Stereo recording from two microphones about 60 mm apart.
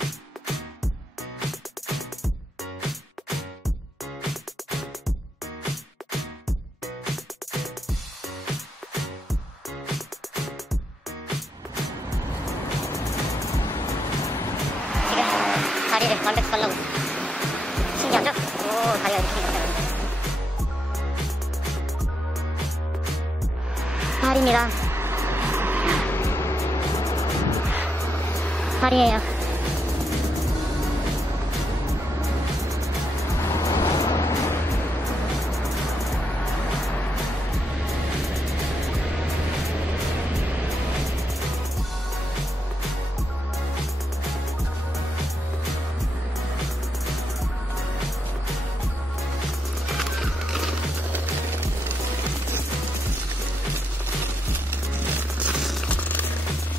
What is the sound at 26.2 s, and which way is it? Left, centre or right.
Music, left.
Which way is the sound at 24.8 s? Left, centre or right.
Right.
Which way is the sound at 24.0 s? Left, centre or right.
Centre.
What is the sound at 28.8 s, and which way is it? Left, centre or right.
Speech, centre.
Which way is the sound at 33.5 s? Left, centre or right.
Left.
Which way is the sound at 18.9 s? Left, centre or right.
Centre.